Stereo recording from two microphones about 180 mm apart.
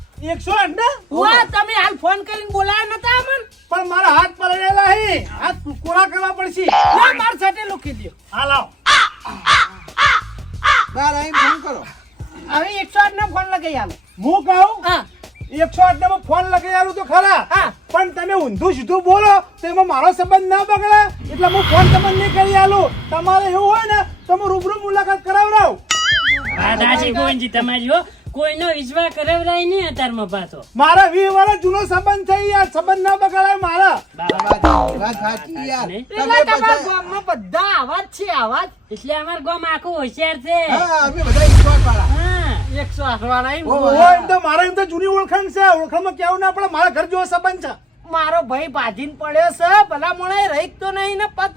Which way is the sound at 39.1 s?
15° right (ahead or behind).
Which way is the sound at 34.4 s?
Centre (ahead or behind).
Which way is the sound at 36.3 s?
5° right (ahead or behind).